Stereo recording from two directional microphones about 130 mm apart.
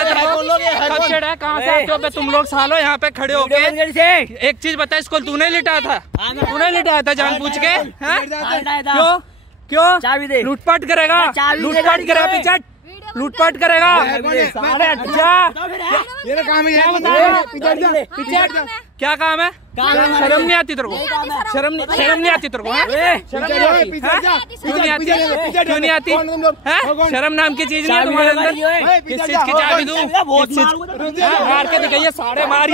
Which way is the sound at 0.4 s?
40° left (ahead or behind).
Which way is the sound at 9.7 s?
25° left (ahead or behind).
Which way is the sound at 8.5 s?
40° left (ahead or behind).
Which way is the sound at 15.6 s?
45° left (ahead or behind).